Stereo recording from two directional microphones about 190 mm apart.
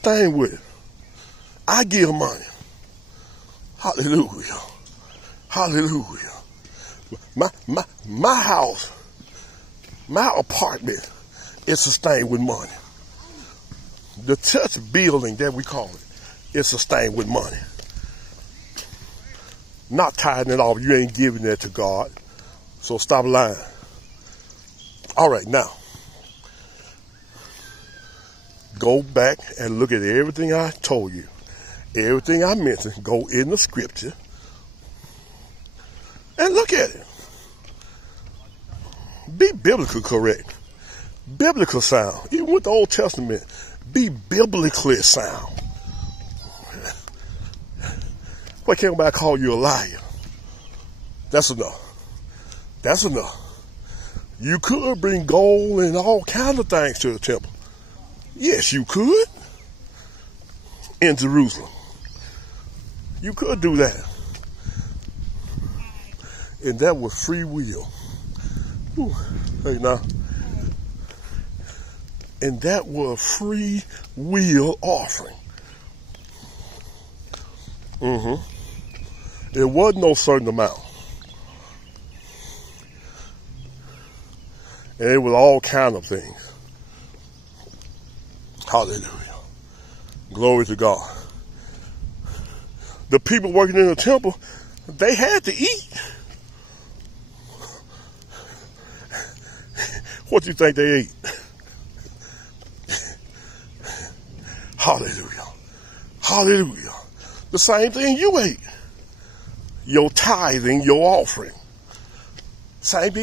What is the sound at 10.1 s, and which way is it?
Speech, 10° left (ahead or behind).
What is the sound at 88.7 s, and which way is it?
Speech, 20° left (ahead or behind).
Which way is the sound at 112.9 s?
20° left (ahead or behind).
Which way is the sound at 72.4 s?
15° left (ahead or behind).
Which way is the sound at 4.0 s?
15° left (ahead or behind).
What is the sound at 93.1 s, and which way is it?
Speech, 10° left (ahead or behind).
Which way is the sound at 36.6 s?
Centre (ahead or behind).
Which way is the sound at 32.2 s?
15° left (ahead or behind).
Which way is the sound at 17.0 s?
5° left (ahead or behind).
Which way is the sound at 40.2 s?
15° left (ahead or behind).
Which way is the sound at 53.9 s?
15° left (ahead or behind).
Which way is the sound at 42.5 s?
15° left (ahead or behind).